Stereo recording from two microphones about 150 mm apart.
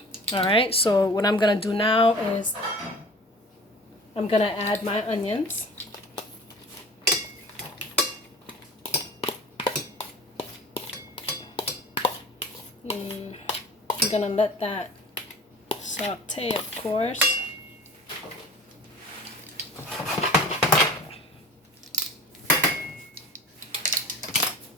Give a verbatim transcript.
All right, so what I'm gonna do now is I'm gonna add my onions. Mm, I'm gonna let that saute, of course.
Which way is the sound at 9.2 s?
35° left (ahead or behind).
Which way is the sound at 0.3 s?
35° left (ahead or behind).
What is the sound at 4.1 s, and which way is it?
A woman's voice, 45° left (ahead or behind).